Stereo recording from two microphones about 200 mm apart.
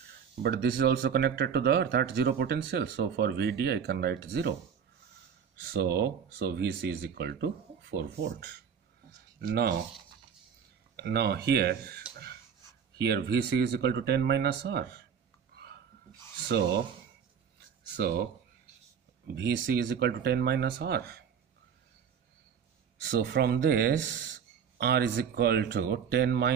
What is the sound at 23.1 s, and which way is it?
Speech, 55° right (ahead or behind).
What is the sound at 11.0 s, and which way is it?
Speech, 55° right (ahead or behind).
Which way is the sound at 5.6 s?
55° right (ahead or behind).